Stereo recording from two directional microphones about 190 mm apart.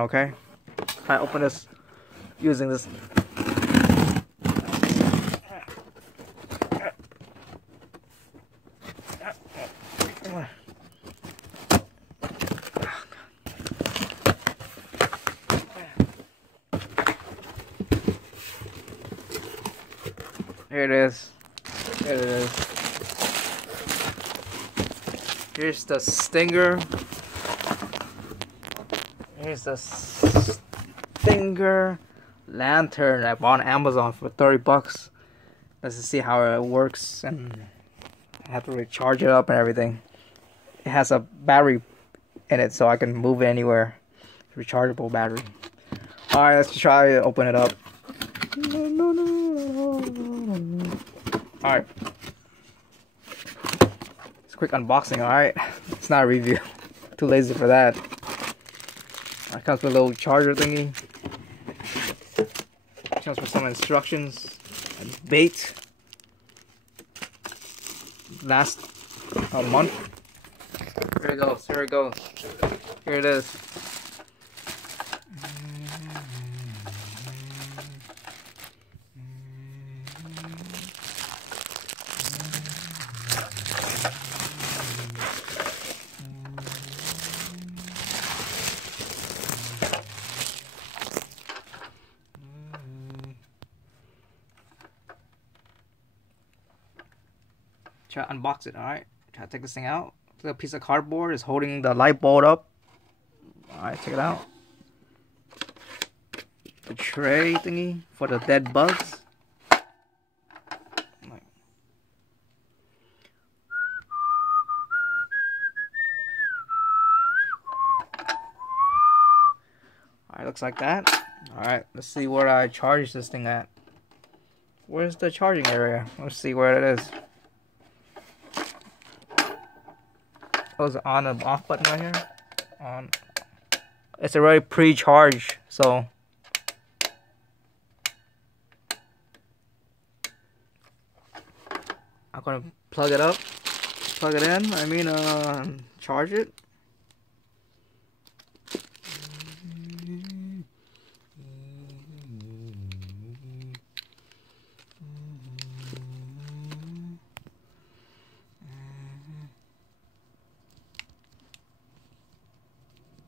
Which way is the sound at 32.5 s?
20° left (ahead or behind).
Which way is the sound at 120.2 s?
Centre (ahead or behind).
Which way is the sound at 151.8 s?
10° right (ahead or behind).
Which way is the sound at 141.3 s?
15° left (ahead or behind).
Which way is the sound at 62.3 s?
45° left (ahead or behind).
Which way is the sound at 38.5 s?
30° left (ahead or behind).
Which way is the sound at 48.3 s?
15° left (ahead or behind).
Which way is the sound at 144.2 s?
15° left (ahead or behind).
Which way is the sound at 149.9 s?
5° right (ahead or behind).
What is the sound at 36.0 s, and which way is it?
Speech, 20° left (ahead or behind).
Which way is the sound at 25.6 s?
5° right (ahead or behind).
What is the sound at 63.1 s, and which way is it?
Speech, 35° left (ahead or behind).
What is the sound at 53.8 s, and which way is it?
Door, 20° left (ahead or behind).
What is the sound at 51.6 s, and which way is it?
Speech, 30° left (ahead or behind).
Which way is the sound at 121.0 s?
20° left (ahead or behind).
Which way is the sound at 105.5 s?
Centre (ahead or behind).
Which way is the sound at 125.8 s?
10° left (ahead or behind).